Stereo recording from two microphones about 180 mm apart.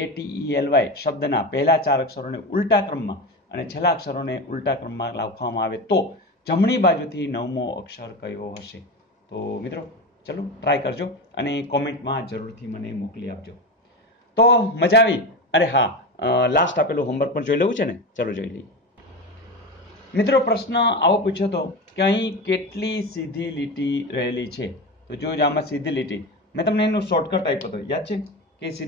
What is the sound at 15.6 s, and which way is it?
Speech, 85° left.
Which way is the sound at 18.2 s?
90° left.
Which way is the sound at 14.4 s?
70° left (ahead or behind).